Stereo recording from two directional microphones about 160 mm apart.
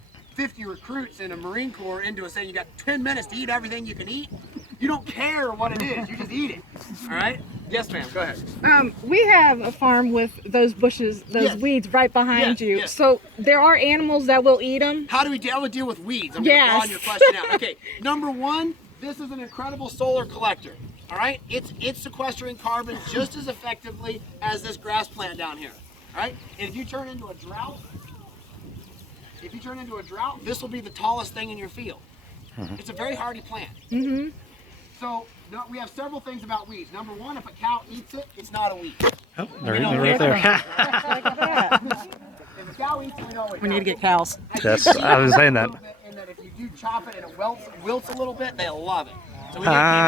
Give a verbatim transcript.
fifty recruits in a Marine Corps into it saying you got ten minutes to eat everything you can eat. You don't care what it is, you just eat it. All right? Yes, ma'am, go ahead. Um, we have a farm with those bushes, those yes. weeds right behind yes, you. Yes. So there are animals that will eat them. How do we deal, deal with weeds? I'm yes. going to draw your question out. Okay, number one, this is an incredible solar collector. All right? It's, it's sequestering carbon just as effectively as this grass plant down here. All right? And if you turn into a drought, if you turn into a drought, this will be the tallest thing in your field. Mm-hmm. It's a very hardy plant. Mm-hmm. So no, we have several things about weeds. Number one, if a cow eats it, it's not a weed. Oh, there it is right there. If a cow eats it, we know it. We need to get cows. Yes, I was saying that. In that if you do chop it and it wilts, wilts a little bit, they love it. So we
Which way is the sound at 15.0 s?
Centre (ahead or behind).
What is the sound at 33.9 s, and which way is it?
Speech, 60° right (ahead or behind).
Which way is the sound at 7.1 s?
Centre (ahead or behind).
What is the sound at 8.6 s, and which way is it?
Speech, 65° right (ahead or behind).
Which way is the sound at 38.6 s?
15° left (ahead or behind).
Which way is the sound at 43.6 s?
55° right (ahead or behind).